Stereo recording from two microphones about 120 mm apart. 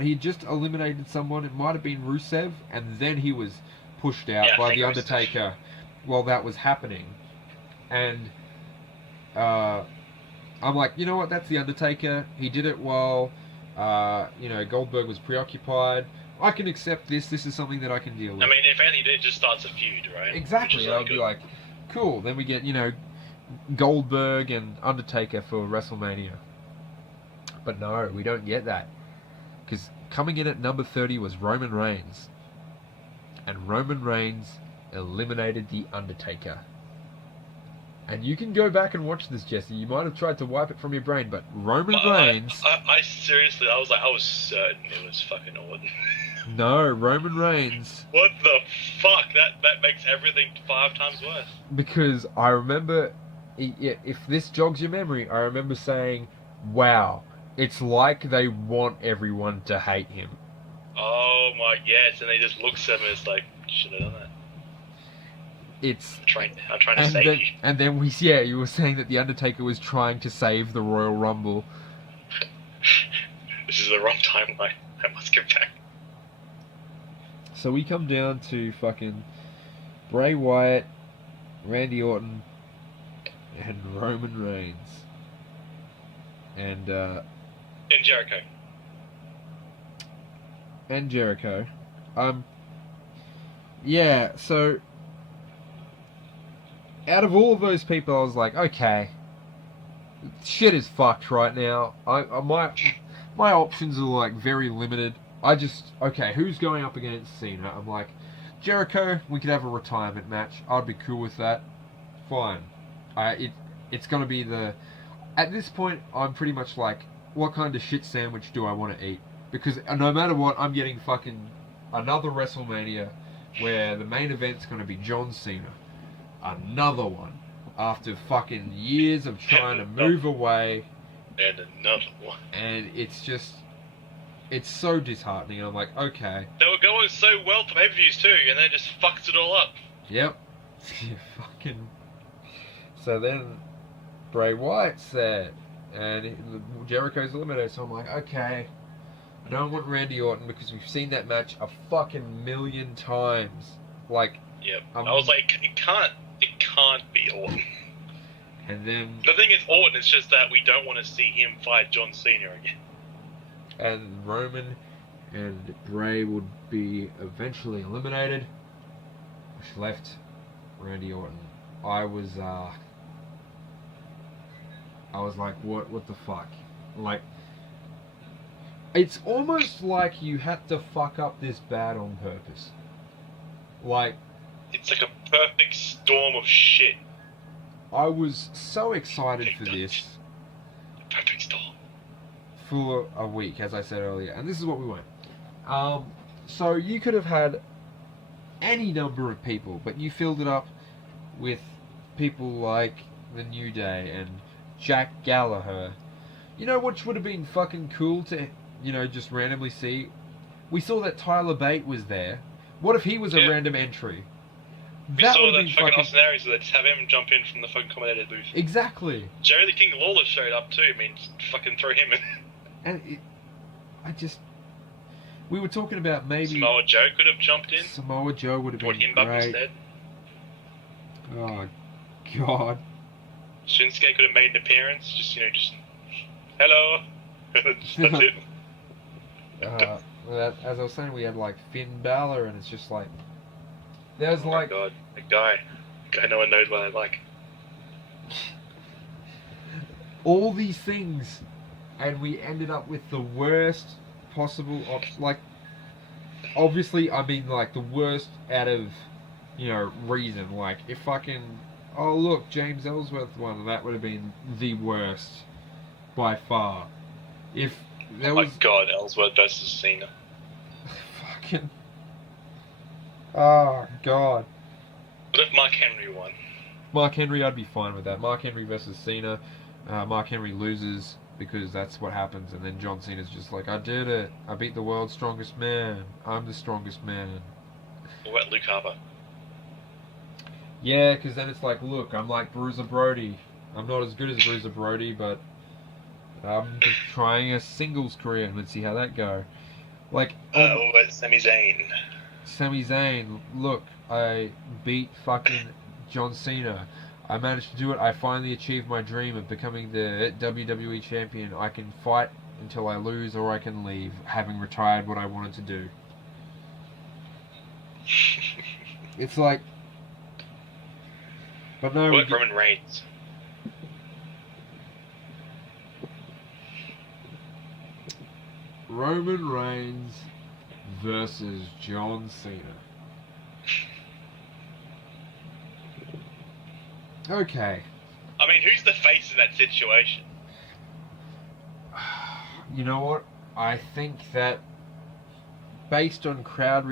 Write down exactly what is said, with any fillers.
He just eliminated someone. It might have been Rusev, and then he was pushed out yeah, by The Undertaker while that was happening. And uh, I'm like, you know what? That's The Undertaker. He did it while uh, you know Goldberg was preoccupied. I can accept this. This is something that I can deal with. I mean, if anything, it just starts a feud, right? Exactly. I'll be like, cool. Then we get you know Goldberg and Undertaker for WrestleMania. But no, we don't get that. Because coming in at number thirty was Roman Reigns. And Roman Reigns eliminated The Undertaker. And you can go back and watch this, Jesse. You might have tried to wipe it from your brain, but Roman well, Reigns... I, I, I seriously, I was like, I was certain it was fucking Orton. No, Roman Reigns... What the fuck? That, that makes everything five times worse. Because I remember, if this jogs your memory, I remember saying, wow... It's like they want everyone to hate him. Oh my, yes, and they just look at him and it's like, should have done that. It's... I'm trying, I'm trying to save then, you. And then we, yeah, you were saying that The Undertaker was trying to save the Royal Rumble. This is the wrong timeline. I must get back. So we come down to fucking Bray Wyatt, Randy Orton, and Roman Reigns. And, uh... And Jericho. And Jericho. Um... Yeah, so... Out of all of those people, I was like, okay... Shit is fucked right now. I, I my, my options are, like, very limited. I just... Okay, who's going up against Cena? I'm like... Jericho, we could have a retirement match. I'd be cool with that. Fine. Uh, it It's gonna be the... At this point, I'm pretty much like, what kind of shit sandwich do I want to eat? Because no matter what, I'm getting fucking another WrestleMania where the main event's going to be John Cena. Another one. After fucking years of trying to move away. And another one. And it's just, it's so disheartening. I'm like, okay. They were going so well for pay-per-views too, and they just fucked it all up. Yep. You fucking... So then... Bray Wyatt's there, and Jericho's eliminated, so I'm like, okay, I don't want Randy Orton, because we've seen that match a fucking million times, like... Yep, um, I was like, it can't, it can't be Orton. And then... The thing is, Orton, it's just that we don't want to see him fight John Cena again. And Roman and Bray would be eventually eliminated, which left Randy Orton. I was, uh... I was like, what what the fuck? Like, it's almost like you had to fuck up this bad on purpose. Like... It's like a perfect storm of shit. I was so excited for this. Perfect storm. for a week, as I said earlier, and this is what we want. Um, so you could have had any number of people, but you filled it up with people like The New Day and Jack Gallagher. You know what would have been fucking cool to, you know, just randomly see? We saw that Tyler Bate was there. What if he was yeah. a random entry? We that saw that fucking, fucking Austin Aries, so let's have him jump in from the fucking commentator booth. Exactly. Jerry the King Lawler showed up too. I mean, fucking throw him in. And it, I just, we were talking about maybe Samoa Joe could have jumped in. Samoa Joe would have been him great. Up instead. Oh God. Shinsuke could have made an appearance. Just you know, just hello. That's it. uh, that, as I was saying, we had like Finn Balor, and it's just like. There's oh like my God, a guy, a guy no one knows what I like. All these things, and we ended up with the worst possible op- like. Obviously, I mean like the worst out of, you know, reason. Like if fucking oh look, James Ellsworth won, that would have been the worst by far. If there oh my was... God, Ellsworth versus Cena. Fucking. Oh, God. What if Mark Henry won? Mark Henry, I'd be fine with that. Mark Henry versus Cena. Uh, Mark Henry loses because that's what happens, and then John Cena's just like, I did it. I beat the world's strongest man. I'm the strongest man. What about Luke Harper? Yeah, because then it's like, look, I'm like Bruiser Brody. I'm not as good as Bruiser Brody, but I'm just trying a singles career, and let's see how that go. Like, uh, what about Sami Zayn? Sami Zayn, look, I beat fucking John Cena. I managed to do it. I finally achieved my dream of becoming the W W E champion. I can fight until I lose or I can leave, having retired what I wanted to do. It's like... But no... What Roman Reigns? Roman Reigns... versus John Cena. Okay. I mean, who's the face in that situation? You know what? I think that based on crowd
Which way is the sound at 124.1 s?
40° left (ahead or behind).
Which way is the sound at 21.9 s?
45° left (ahead or behind).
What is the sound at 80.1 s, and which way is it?
Speech, 65° left (ahead or behind).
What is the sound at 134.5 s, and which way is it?
Speech, 50° left (ahead or behind).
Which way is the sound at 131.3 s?
40° right (ahead or behind).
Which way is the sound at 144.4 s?
50° left (ahead or behind).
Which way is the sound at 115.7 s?
35° left (ahead or behind).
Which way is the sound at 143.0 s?
55° left (ahead or behind).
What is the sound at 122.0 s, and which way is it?
Speech, 50° left (ahead or behind).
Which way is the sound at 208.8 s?
45° left (ahead or behind).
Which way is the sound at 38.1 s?
35° left (ahead or behind).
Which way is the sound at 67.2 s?
40° left (ahead or behind).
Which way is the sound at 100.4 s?
50° left (ahead or behind).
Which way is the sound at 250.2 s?
50° left (ahead or behind).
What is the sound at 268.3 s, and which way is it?
Speech, 40° right (ahead or behind).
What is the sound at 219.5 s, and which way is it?
Speech, 45° right (ahead or behind).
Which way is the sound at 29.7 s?
40° left (ahead or behind).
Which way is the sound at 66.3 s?
40° right (ahead or behind).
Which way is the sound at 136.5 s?
40° right (ahead or behind).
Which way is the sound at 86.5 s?
60° left (ahead or behind).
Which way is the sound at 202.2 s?
55° left (ahead or behind).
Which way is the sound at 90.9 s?
65° left (ahead or behind).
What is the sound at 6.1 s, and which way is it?
Speech, 50° left (ahead or behind).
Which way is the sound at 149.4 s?
45° left (ahead or behind).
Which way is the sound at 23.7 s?
40° left (ahead or behind).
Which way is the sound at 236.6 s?
45° right (ahead or behind).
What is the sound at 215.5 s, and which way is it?
Speech, 45° right (ahead or behind).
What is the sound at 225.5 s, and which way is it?
Speech, 55° left (ahead or behind).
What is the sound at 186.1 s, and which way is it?
Speech, 45° right (ahead or behind).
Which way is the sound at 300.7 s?
45° right (ahead or behind).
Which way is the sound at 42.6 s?
45° right (ahead or behind).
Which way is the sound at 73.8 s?
40° right (ahead or behind).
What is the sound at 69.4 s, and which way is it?
Speech, 40° left (ahead or behind).